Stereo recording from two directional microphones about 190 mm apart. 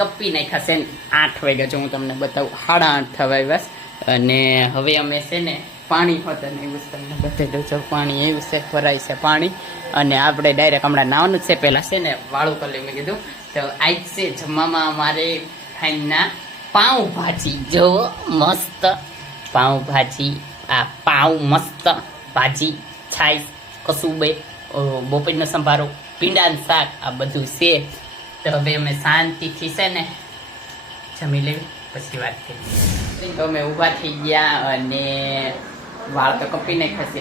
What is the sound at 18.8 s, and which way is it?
A woman's voice, 5° right (ahead or behind).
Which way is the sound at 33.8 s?
10° left (ahead or behind).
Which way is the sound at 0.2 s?
10° left (ahead or behind).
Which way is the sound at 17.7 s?
25° right (ahead or behind).